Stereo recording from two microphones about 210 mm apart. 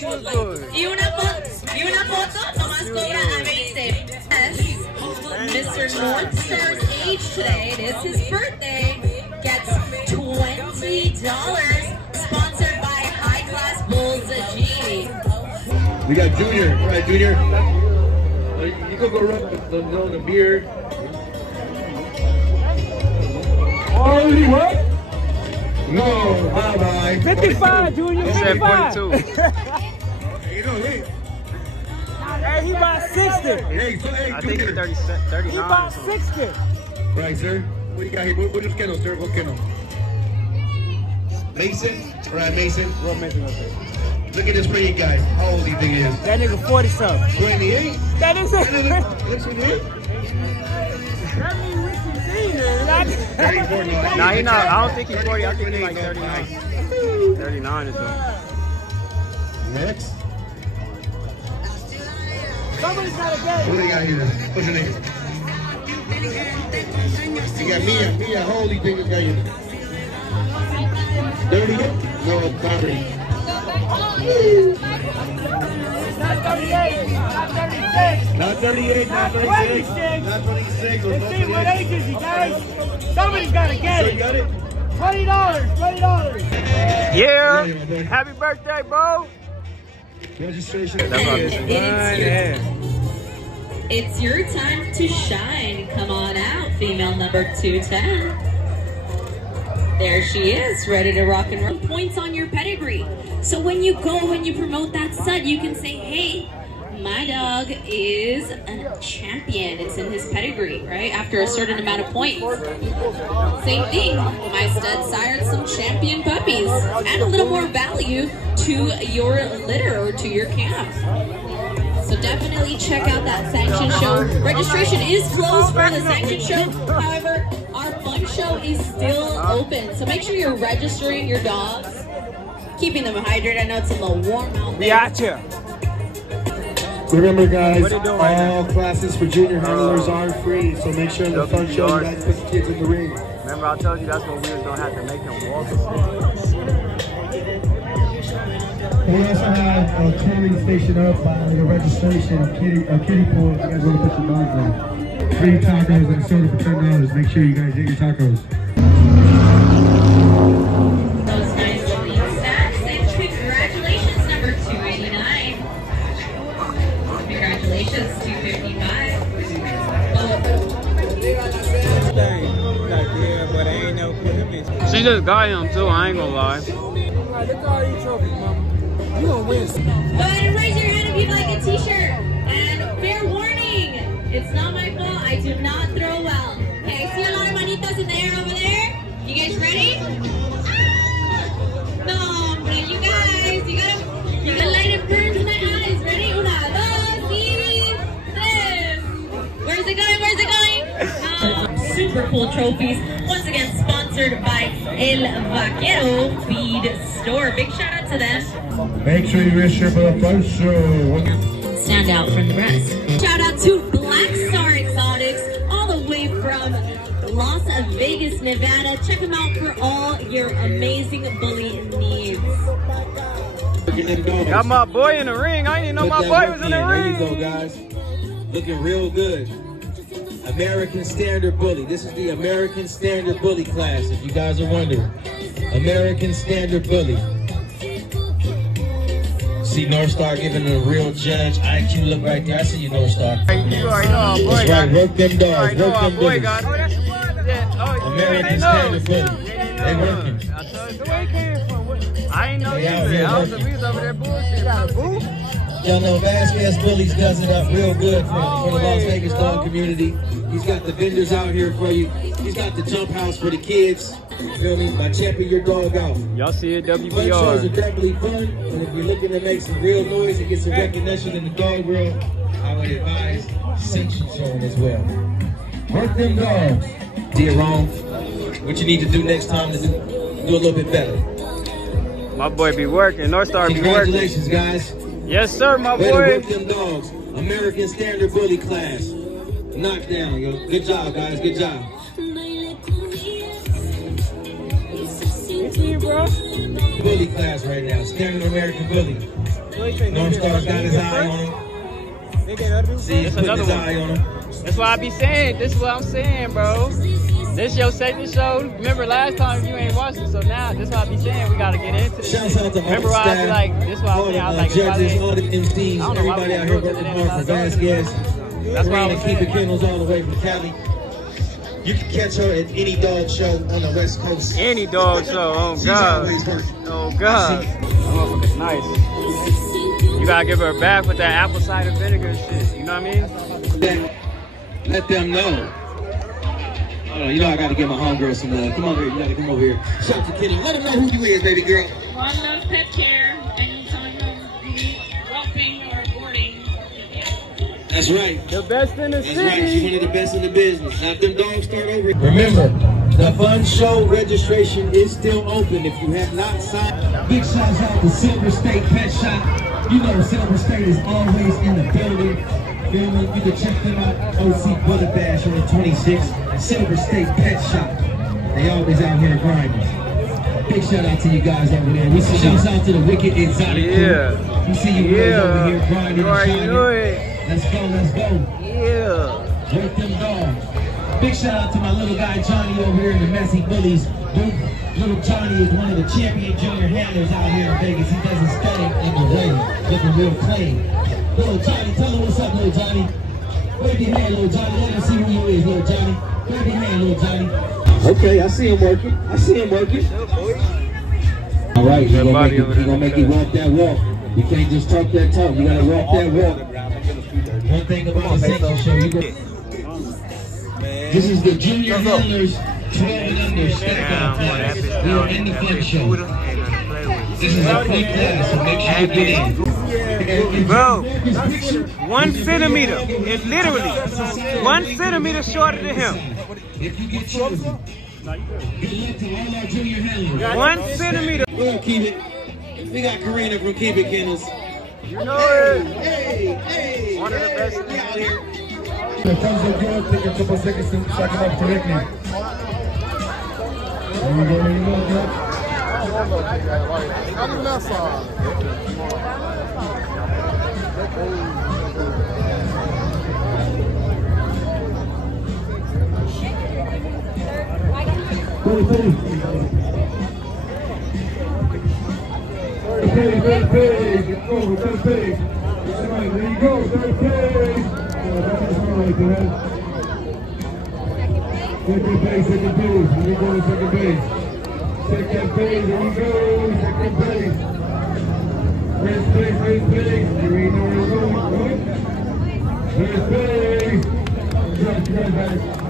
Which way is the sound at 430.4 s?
5° left (ahead or behind).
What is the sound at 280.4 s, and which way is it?
A man's voice, 25° right (ahead or behind).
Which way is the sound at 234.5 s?
Centre (ahead or behind).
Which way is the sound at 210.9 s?
30° right (ahead or behind).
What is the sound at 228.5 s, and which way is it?
Speech, 30° right (ahead or behind).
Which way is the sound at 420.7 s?
5° left (ahead or behind).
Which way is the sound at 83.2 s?
Centre (ahead or behind).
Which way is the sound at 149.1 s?
40° right (ahead or behind).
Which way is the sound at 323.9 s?
15° right (ahead or behind).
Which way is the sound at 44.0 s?
30° right (ahead or behind).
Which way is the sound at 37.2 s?
25° right (ahead or behind).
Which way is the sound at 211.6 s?
15° right (ahead or behind).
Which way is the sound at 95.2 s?
30° right (ahead or behind).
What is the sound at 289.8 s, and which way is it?
A man's voice, 30° right (ahead or behind).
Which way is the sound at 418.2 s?
40° left (ahead or behind).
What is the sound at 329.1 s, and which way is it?
Music, 30° right (ahead or behind).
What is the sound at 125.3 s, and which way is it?
A woman's voice, 15° right (ahead or behind).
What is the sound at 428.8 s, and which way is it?
Speech, 45° left (ahead or behind).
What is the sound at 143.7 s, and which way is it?
Speech, centre (ahead or behind).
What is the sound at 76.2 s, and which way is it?
Music, centre (ahead or behind).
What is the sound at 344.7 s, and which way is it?
Music, 25° right (ahead or behind).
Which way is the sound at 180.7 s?
30° right (ahead or behind).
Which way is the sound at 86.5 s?
35° right (ahead or behind).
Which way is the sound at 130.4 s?
15° right (ahead or behind).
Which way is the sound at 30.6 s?
30° right (ahead or behind).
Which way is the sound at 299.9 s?
30° right (ahead or behind).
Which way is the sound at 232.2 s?
30° right (ahead or behind).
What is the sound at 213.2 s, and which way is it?
Music, 15° right (ahead or behind).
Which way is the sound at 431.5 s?
30° right (ahead or behind).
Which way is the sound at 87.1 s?
10° left (ahead or behind).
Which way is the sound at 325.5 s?
10° right (ahead or behind).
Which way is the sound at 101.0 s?
15° right (ahead or behind).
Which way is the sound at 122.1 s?
Centre (ahead or behind).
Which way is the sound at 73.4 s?
45° left (ahead or behind).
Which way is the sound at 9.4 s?
15° right (ahead or behind).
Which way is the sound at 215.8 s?
30° right (ahead or behind).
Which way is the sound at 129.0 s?
Centre (ahead or behind).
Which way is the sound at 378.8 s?
5° left (ahead or behind).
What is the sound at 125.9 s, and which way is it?
A woman's voice, centre (ahead or behind).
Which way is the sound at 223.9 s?
30° right (ahead or behind).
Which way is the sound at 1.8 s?
15° right (ahead or behind).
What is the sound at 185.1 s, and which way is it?
Speech, 30° right (ahead or behind).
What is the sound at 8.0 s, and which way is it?
A woman's voice, 15° right (ahead or behind).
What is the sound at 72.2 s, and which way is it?
Music, 30° right (ahead or behind).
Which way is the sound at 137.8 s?
30° right (ahead or behind).